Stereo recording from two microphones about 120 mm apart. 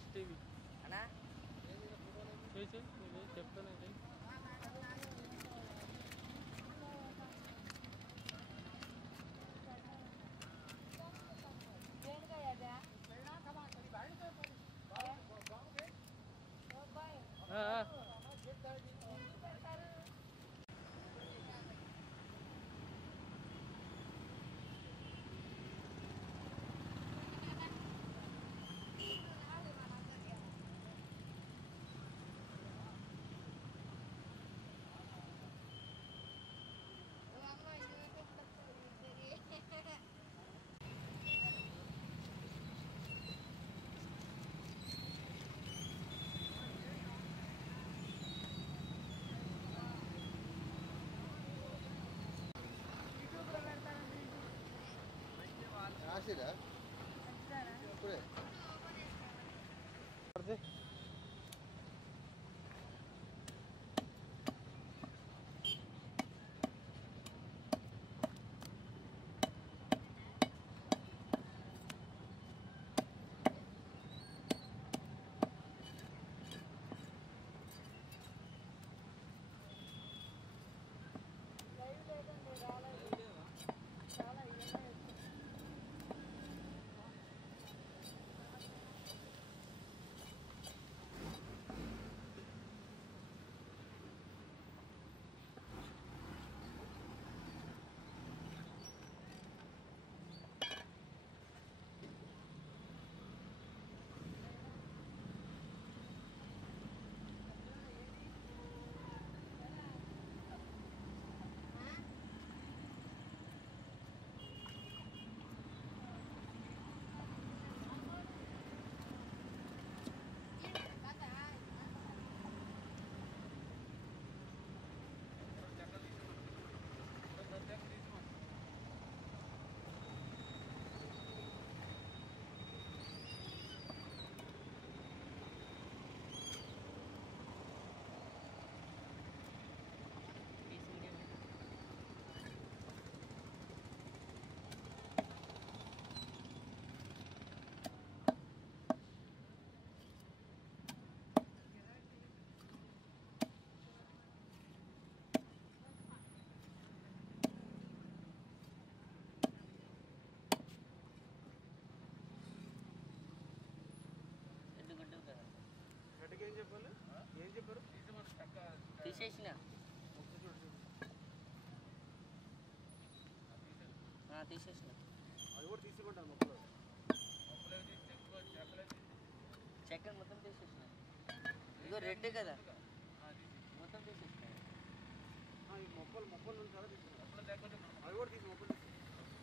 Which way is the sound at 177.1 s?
Centre (ahead or behind).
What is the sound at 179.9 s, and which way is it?
Speech, 5° left (ahead or behind).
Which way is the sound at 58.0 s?
40° left (ahead or behind).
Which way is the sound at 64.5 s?
5° right (ahead or behind).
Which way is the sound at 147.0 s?
40° right (ahead or behind).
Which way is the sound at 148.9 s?
5° right (ahead or behind).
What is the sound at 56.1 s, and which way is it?
Vehicle, 35° left (ahead or behind).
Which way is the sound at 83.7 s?
10° right (ahead or behind).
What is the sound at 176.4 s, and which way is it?
Basketball bounce, centre (ahead or behind).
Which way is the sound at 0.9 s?
25° right (ahead or behind).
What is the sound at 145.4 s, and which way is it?
Jackhammer, 40° right (ahead or behind).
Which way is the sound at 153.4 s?
5° right (ahead or behind).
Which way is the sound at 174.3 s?
5° left (ahead or behind).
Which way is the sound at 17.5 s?
5° left (ahead or behind).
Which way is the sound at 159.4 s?
Centre (ahead or behind).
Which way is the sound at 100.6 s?
10° right (ahead or behind).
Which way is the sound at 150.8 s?
5° right (ahead or behind).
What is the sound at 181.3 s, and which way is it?
Clink, 5° left (ahead or behind).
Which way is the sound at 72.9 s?
5° right (ahead or behind).